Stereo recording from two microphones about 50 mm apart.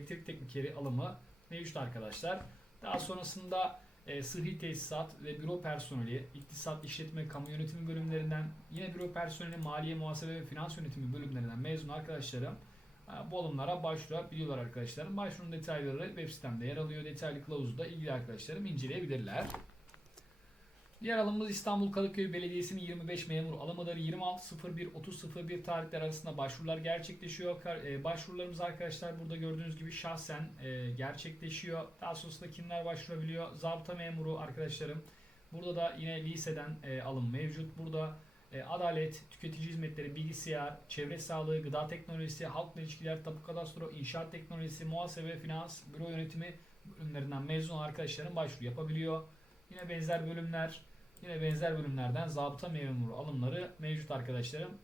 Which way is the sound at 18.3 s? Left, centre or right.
Centre.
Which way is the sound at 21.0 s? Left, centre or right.
Centre.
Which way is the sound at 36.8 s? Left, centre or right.
Left.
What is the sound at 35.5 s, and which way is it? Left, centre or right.
Speech, left.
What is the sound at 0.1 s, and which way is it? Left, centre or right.
Speech, left.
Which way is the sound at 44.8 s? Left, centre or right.
Left.